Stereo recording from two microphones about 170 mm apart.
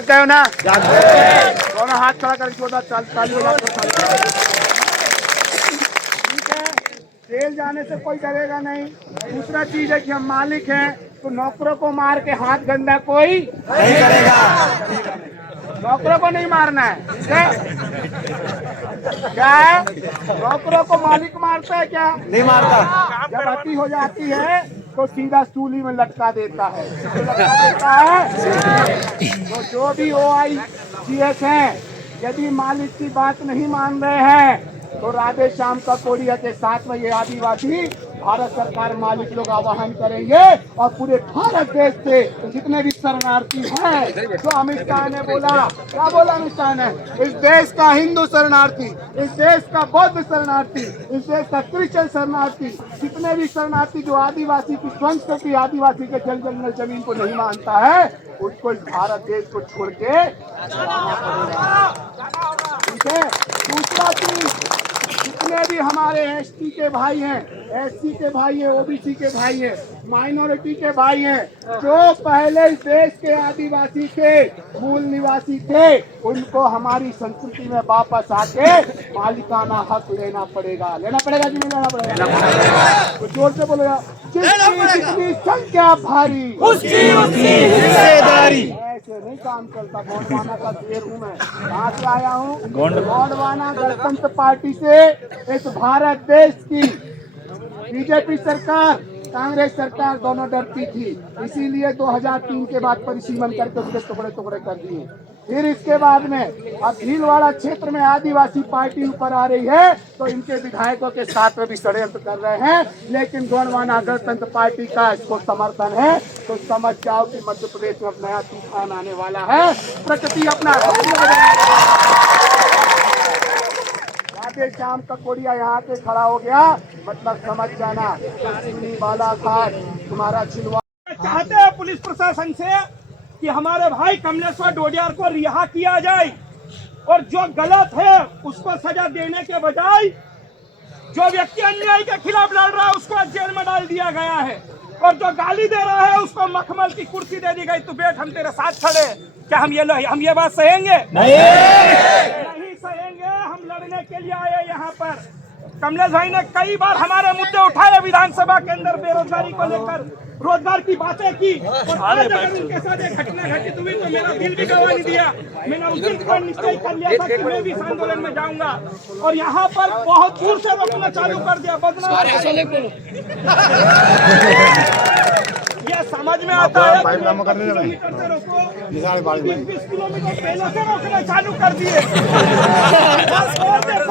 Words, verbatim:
हो ना, दोनों हाथ खड़ा करके जोरदार ताली बजाकर ठीक है। जेल जाने से कोई डरेगा नहीं। दूसरा चीज है कि हम मालिक हैं, तो नौकरों को मार के हाथ गंदा कोई नहीं करेगा। नौकरों को नहीं मारना है, ठीक है? क्या है? नौकरों को मालिक मारता है क्या? नहीं मारता। जब अति हो जाती है तो सीधा सूली में लटका देता है, लटका देता है। तो जो भी ओ आई सी एस हैं, यदि मालिक की बात नहीं मान रहे हैं तो राधे श्याम का कोरिया के साथ में ये आदिवासी भारत सरकार मालिक लोग आह्वान करेंगे और पूरे भारत देश से जितने भी शरणार्थी हैं, जो अमित शाह ने बोला, क्या बोला अमित शाह ने? इस देश का हिंदू शरणार्थी, इस देश का बौद्ध शरणार्थी, इस देश का क्रिश्चियन शरणार्थी, जितने भी शरणार्थी जो आदिवासी की संस्कृति, आदिवासी के जल जंगल जमीन को नहीं मानता है, उसको इस भारत देश को छोड़ के ठीक है। दूसरा चीज, जितने भी हमारे एस टी के भाई हैं, एस सी के भाई हैं, ओ बी सी के भाई हैं, माइनॉरिटी के भाई हैं, जो पहले इस देश के आदिवासी के मूल निवासी थे, उनको हमारी संस्कृति में वापस आके मालिकाना हक लेना पड़ेगा। लेना पड़ेगा कि नहीं लेना पड़ेगा? तो जोर से बोलेगा, जितनी संख्या भारी उसकी उसकी हिस्सेदारी। ऐसे नहीं काम चलता। गोंडवाना का शेर हूँ मैं, कहाँ से आया हूँ? गोंडवाना गणतंत्र पार्टी से इस भारत देश की बीजेपी सरकार, कांग्रेस सरकार दोनों डरती थी, इसीलिए दो हज़ार तीन के बाद परिसीमन करके उसके टुकड़े टुकड़े कर दिए। फिर इसके बाद में अब भीलवाड़ा क्षेत्र में आदिवासी पार्टी ऊपर आ रही है, तो इनके विधायकों के साथ में भी षड्यंत्र कर रहे हैं, लेकिन गोंडवाना गणतंत्र पार्टी का इसको समर्थन है। तो समझ जाओ कि मध्य प्रदेश में अब नया तूफान आने वाला है। प्रकृति अपना राधे श्याम का कोरिया यहाँ पे खड़ा हो गया, मतलब समझ जाना बालाघाट तुम्हारा छिलवा। चाहते हैं पुलिस प्रशासन से कि हमारे भाई कमलेश्वर डोडियार को रिहा किया जाए और जो गलत है उसको सजा देने के बजाय जो व्यक्ति अन्याय के खिलाफ लड़ रहा है उसको जेल में डाल दिया गया है, और जो गाली दे रहा है उसको मखमल की कुर्सी दे दी गई। तू बैठ, हम तेरे साथ खड़े। क्या हम ये हम ये बात सहेंगे? नहीं, नहीं सहेंगे। हम लड़ने के लिए आए यहाँ पर। कमलेश भाई ने कई बार हमारे मुद्दे उठाए विधानसभा के अंदर, बेरोजगारी को लेकर, रोजगार की बातें की, और आज अगर उनके साथ एक घटना घटित हुई तो मेरा दिल भी गवा नहीं दिया। मैंने उस दिन पर निश्चय कर लिया था कि मैं भी इस आंदोलन में जाऊंगा, और यहाँ पर बहुत दूर से रोकना चालू कर दिया। बदनाम ये समझ में आता है, किलोमीटर से रोको, बीस बीस किलोमीटर पहले से रोकना चालू कर दिए।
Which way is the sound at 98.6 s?
20° right (ahead or behind).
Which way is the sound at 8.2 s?
5° right (ahead or behind).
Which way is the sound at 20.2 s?
50° left (ahead or behind).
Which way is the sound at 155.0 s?
15° right (ahead or behind).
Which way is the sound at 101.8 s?
20° right (ahead or behind).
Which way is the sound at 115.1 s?
10° right (ahead or behind).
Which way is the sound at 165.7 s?
65° left (ahead or behind).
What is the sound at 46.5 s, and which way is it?
Speech, 20° right (ahead or behind).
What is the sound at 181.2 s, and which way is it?
Speech, 15° right (ahead or behind).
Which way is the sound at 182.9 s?
45° right (ahead or behind).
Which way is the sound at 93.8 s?
30° right (ahead or behind).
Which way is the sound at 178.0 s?
90° right.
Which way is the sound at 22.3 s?
45° left (ahead or behind).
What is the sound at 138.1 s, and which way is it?
Speech, 25° right (ahead or behind).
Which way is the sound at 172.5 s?
65° right (ahead or behind).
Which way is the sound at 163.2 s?
90° left.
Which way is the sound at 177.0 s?
35° left (ahead or behind).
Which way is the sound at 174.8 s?
80° right.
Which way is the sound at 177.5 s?
55° left (ahead or behind).